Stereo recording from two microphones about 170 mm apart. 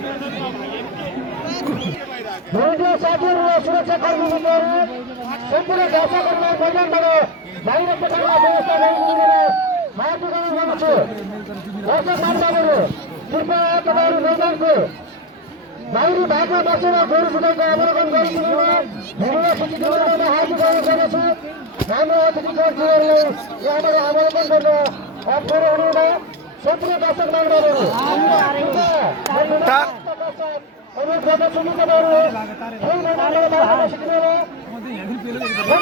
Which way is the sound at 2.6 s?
50° right (ahead or behind).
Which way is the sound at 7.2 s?
50° right (ahead or behind).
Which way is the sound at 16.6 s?
45° right (ahead or behind).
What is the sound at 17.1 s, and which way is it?
A man's voice, 45° right (ahead or behind).